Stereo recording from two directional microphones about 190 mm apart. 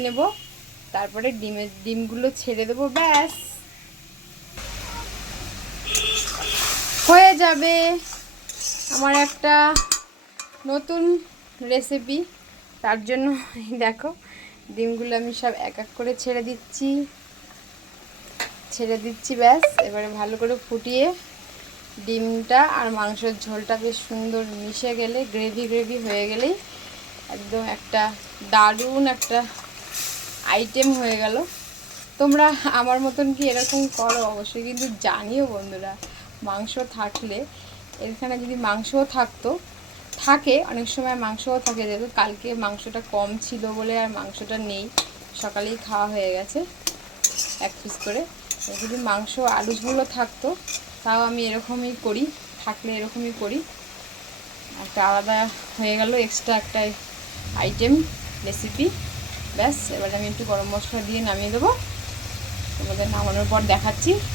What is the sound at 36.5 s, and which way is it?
Speech, 25° right (ahead or behind).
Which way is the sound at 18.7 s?
20° right (ahead or behind).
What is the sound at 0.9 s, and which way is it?
Speech, 20° right (ahead or behind).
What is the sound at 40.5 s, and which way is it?
Speech, 25° right (ahead or behind).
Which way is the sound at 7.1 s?
20° right (ahead or behind).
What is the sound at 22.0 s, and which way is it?
Speech, 20° right (ahead or behind).